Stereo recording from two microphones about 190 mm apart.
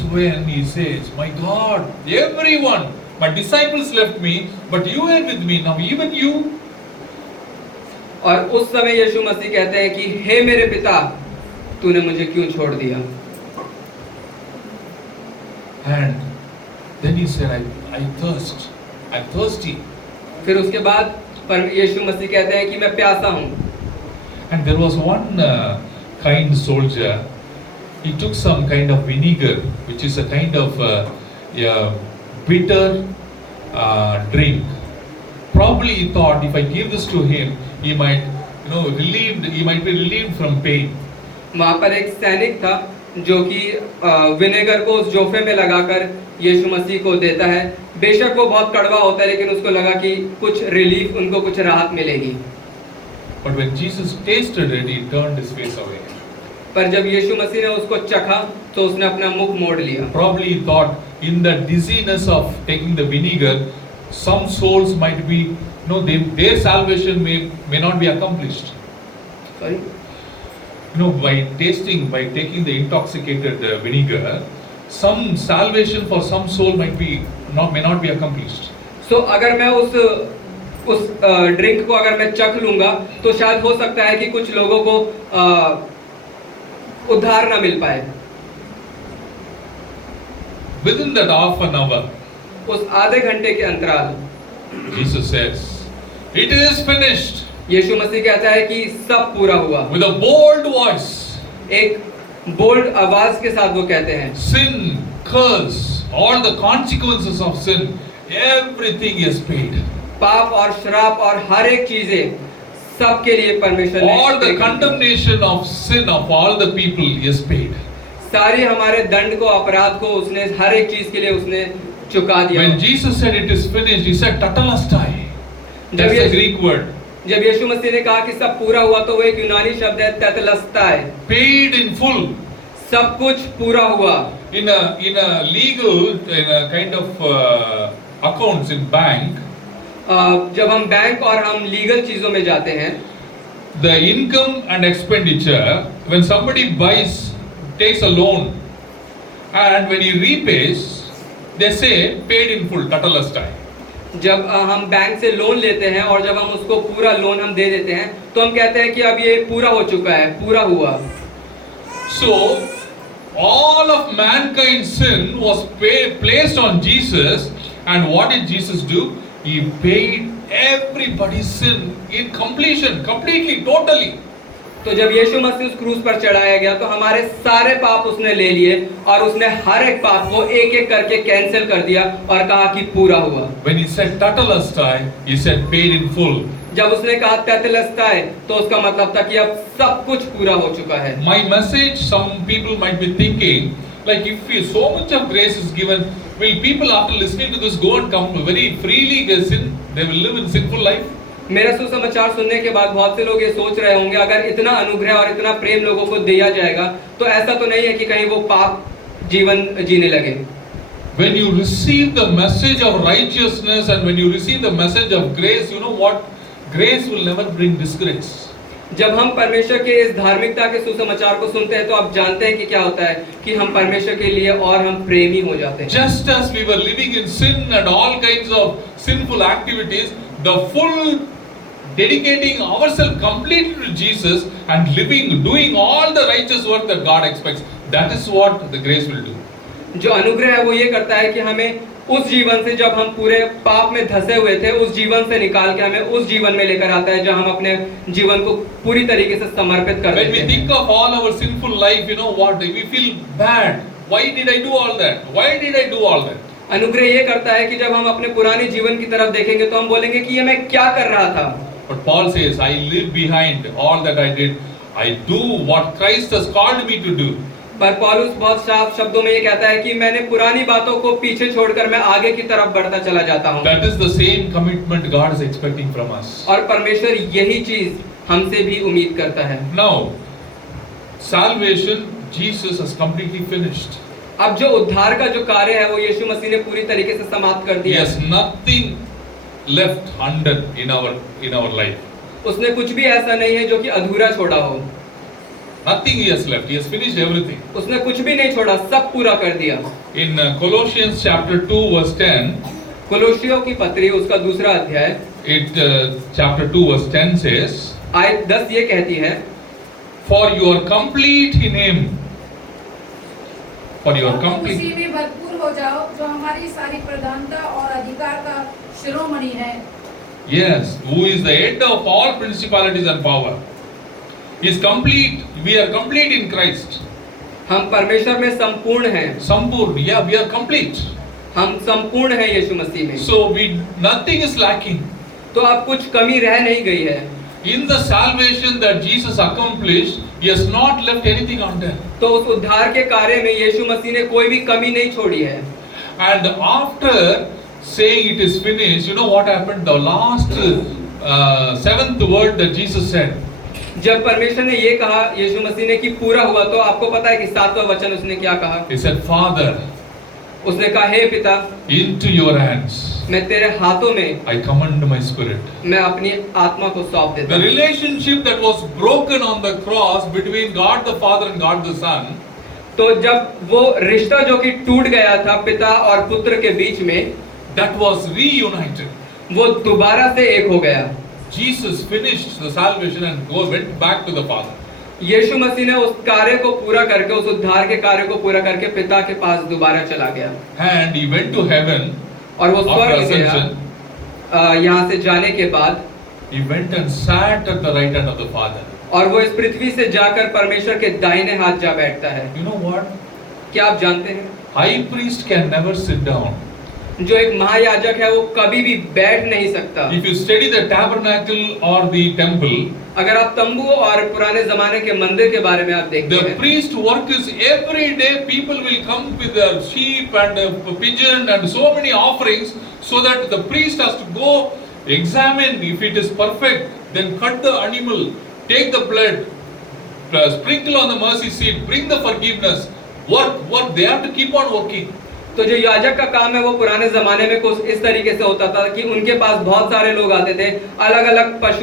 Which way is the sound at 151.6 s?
65° left (ahead or behind).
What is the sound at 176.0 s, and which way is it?
Speech, 60° left (ahead or behind).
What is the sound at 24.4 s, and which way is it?
Speech, 65° left (ahead or behind).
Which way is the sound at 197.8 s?
65° left (ahead or behind).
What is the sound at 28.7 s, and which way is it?
Speech, 60° left (ahead or behind).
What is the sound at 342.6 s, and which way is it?
Speech, 65° left (ahead or behind).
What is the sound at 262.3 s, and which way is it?
A man's voice, 65° left (ahead or behind).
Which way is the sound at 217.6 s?
60° left (ahead or behind).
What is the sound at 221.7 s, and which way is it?
A man's voice, 65° left (ahead or behind).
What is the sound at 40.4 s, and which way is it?
Speech, 60° left (ahead or behind).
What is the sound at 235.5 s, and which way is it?
A man's voice, 60° left (ahead or behind).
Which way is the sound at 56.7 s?
65° left (ahead or behind).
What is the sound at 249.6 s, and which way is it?
A man's voice, 65° left (ahead or behind).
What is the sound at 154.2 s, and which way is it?
A man's voice, 60° left (ahead or behind).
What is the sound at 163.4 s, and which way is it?
Speech, 60° left (ahead or behind).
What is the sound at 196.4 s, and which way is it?
A man's voice, 65° left (ahead or behind).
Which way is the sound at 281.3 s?
60° left (ahead or behind).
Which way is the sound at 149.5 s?
65° left (ahead or behind).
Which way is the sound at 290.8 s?
65° left (ahead or behind).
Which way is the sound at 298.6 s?
65° left (ahead or behind).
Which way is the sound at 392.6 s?
65° left (ahead or behind).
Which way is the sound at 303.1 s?
60° left (ahead or behind).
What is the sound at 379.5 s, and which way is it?
A man's voice, 65° left (ahead or behind).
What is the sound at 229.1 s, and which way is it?
A man's voice, 65° left (ahead or behind).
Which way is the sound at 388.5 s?
65° left (ahead or behind).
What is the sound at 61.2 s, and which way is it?
A man's voice, 60° left (ahead or behind).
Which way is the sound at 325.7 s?
60° left (ahead or behind).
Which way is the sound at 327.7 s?
65° left (ahead or behind).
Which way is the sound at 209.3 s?
65° left (ahead or behind).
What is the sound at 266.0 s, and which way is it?
A man's voice, 65° left (ahead or behind).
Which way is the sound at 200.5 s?
65° left (ahead or behind).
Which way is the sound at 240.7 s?
65° left (ahead or behind).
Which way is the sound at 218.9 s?
65° left (ahead or behind).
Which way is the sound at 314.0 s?
60° left (ahead or behind).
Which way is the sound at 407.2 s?
65° left (ahead or behind).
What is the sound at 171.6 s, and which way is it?
Speech, 60° left (ahead or behind).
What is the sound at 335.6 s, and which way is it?
Speech, 65° left (ahead or behind).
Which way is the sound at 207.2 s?
65° left (ahead or behind).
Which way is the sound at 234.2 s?
65° left (ahead or behind).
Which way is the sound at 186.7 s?
65° left (ahead or behind).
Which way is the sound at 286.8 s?
60° left (ahead or behind).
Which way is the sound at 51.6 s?
65° left (ahead or behind).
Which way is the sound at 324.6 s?
65° left (ahead or behind).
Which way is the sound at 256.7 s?
65° left (ahead or behind).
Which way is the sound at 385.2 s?
65° left (ahead or behind).